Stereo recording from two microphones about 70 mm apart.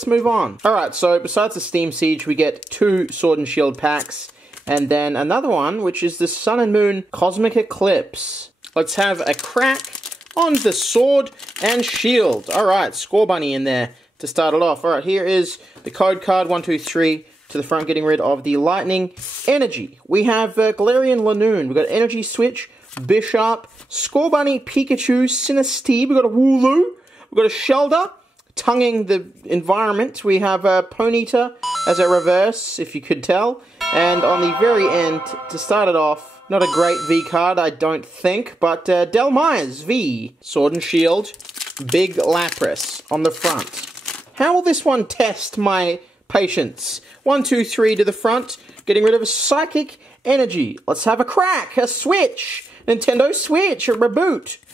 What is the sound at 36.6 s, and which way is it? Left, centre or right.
Speech, centre.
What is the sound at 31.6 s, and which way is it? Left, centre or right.
Speech, centre.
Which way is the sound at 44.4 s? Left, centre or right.
Centre.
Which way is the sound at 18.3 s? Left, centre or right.
Centre.